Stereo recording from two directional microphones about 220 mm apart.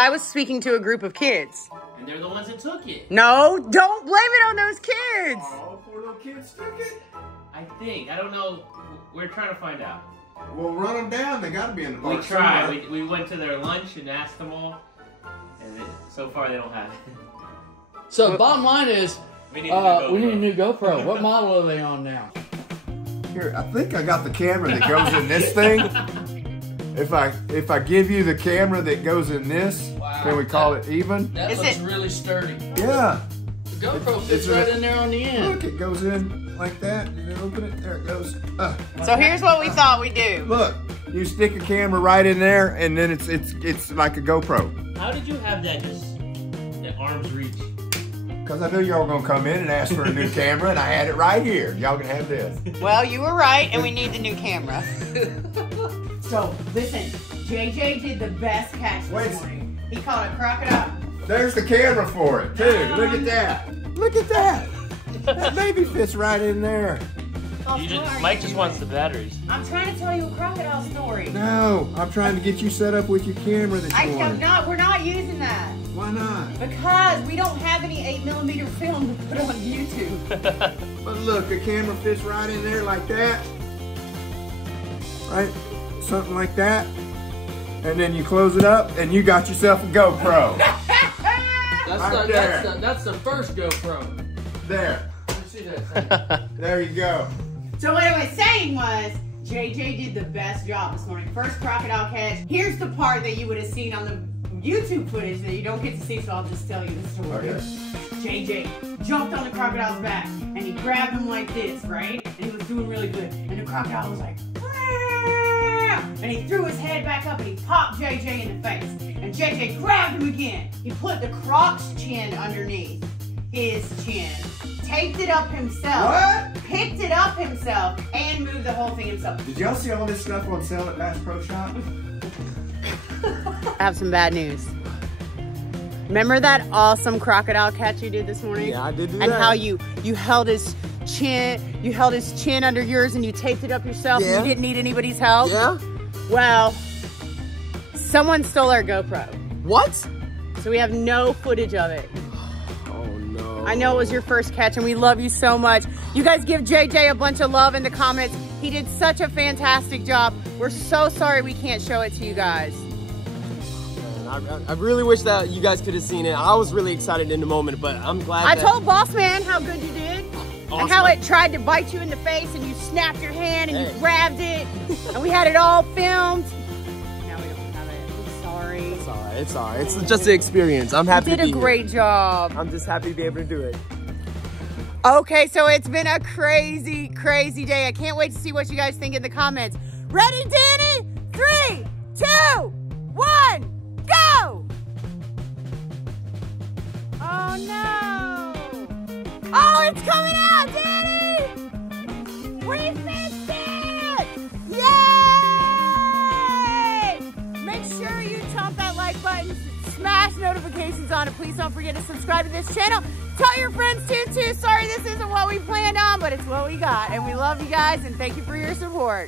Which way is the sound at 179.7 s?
10° left (ahead or behind).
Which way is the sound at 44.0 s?
Centre (ahead or behind).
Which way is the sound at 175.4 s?
5° right (ahead or behind).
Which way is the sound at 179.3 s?
20° left (ahead or behind).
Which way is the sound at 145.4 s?
15° left (ahead or behind).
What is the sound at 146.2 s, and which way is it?
Speech, centre (ahead or behind).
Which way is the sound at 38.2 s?
5° right (ahead or behind).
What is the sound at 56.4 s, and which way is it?
Speech, centre (ahead or behind).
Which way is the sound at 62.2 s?
Centre (ahead or behind).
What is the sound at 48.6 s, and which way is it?
Speech, centre (ahead or behind).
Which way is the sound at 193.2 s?
10° right (ahead or behind).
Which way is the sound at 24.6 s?
45° right (ahead or behind).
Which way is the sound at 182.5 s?
10° left (ahead or behind).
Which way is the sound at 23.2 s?
Centre (ahead or behind).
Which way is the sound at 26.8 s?
Centre (ahead or behind).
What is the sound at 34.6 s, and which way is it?
Music, 30° left (ahead or behind).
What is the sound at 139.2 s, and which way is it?
Speech, 5° right (ahead or behind).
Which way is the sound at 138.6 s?
15° left (ahead or behind).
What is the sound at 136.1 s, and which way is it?
Speech, 5° right (ahead or behind).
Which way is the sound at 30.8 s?
Centre (ahead or behind).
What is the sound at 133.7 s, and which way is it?
Speech, 5° right (ahead or behind).